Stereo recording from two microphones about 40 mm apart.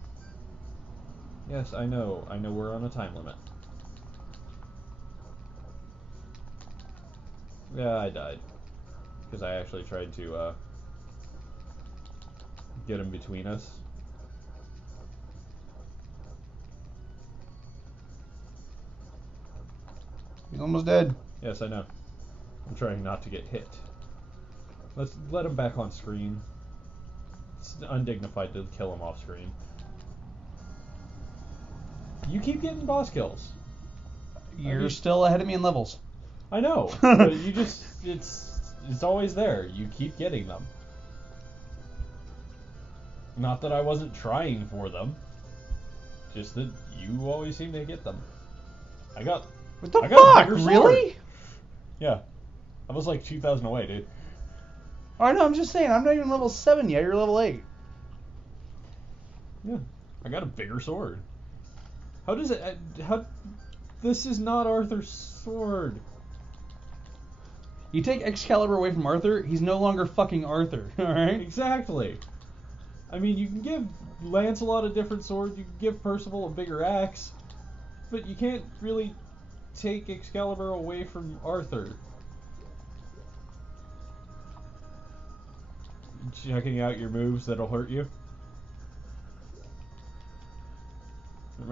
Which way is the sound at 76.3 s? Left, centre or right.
Left.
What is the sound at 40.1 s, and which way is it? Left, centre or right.
Speech, left.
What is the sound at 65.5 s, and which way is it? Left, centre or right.
Speech, left.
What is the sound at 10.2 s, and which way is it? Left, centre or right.
Speech, left.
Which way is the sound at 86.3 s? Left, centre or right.
Left.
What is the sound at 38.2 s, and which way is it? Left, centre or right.
Speech, left.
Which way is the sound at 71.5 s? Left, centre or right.
Left.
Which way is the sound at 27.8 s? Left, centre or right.
Left.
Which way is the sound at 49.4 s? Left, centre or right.
Centre.